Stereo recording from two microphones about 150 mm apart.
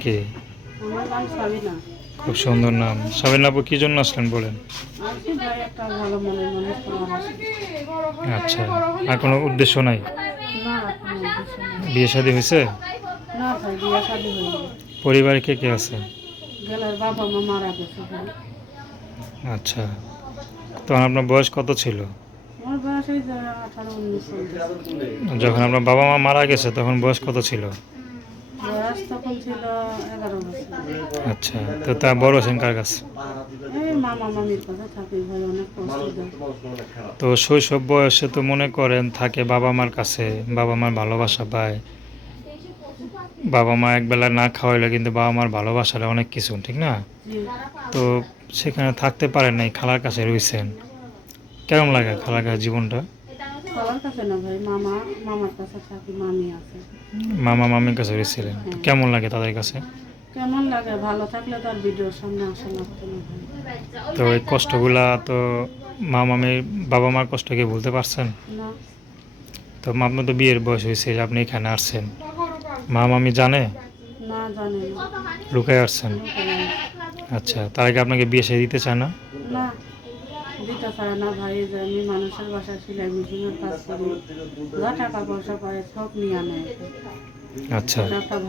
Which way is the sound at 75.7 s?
15° right (ahead or behind).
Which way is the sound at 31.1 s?
10° right (ahead or behind).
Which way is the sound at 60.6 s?
35° right (ahead or behind).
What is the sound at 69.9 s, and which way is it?
Speech, 10° right (ahead or behind).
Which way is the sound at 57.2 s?
10° right (ahead or behind).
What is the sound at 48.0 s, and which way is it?
Speech, 10° right (ahead or behind).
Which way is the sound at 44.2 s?
10° right (ahead or behind).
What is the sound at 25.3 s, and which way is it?
Speech, 5° right (ahead or behind).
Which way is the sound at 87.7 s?
15° right (ahead or behind).